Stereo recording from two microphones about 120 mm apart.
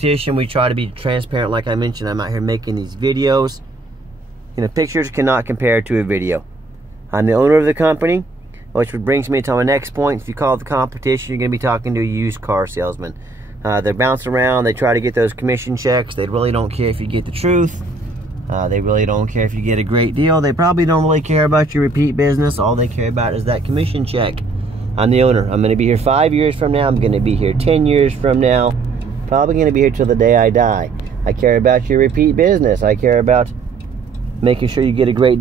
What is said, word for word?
We try to be transparent, like I mentioned. I'm out here making these videos. You know, pictures cannot compare to a video. I'm the owner of the company, which brings me to my next point. If you call it the competition, you're going to be talking to a used car salesman. Uh, they bounce around. They try to get those commission checks. They really don't care if you get the truth. Uh, they really don't care if you get a great deal. They probably don't really care about your repeat business. All they care about is that commission check. I'm the owner. I'm going to be here five years from now. I'm going to be here ten years from now. Probably going to be here till the day I die. I care about your repeat business. I care about making sure you get a great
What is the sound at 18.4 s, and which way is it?
Speech, 90° right.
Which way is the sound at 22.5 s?
70° right (ahead or behind).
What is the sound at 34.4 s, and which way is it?
Speech, 45° right (ahead or behind).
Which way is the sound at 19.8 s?
50° right (ahead or behind).